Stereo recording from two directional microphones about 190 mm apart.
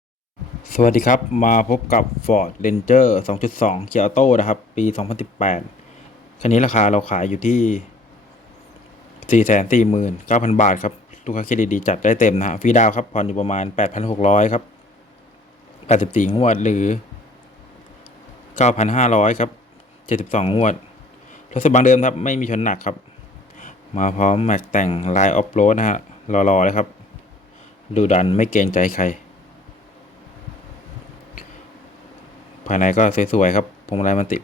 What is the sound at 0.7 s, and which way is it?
A man's voice, 50° left (ahead or behind).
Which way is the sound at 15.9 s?
40° left (ahead or behind).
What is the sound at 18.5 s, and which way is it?
A man's voice, 35° left (ahead or behind).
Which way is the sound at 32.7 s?
40° left (ahead or behind).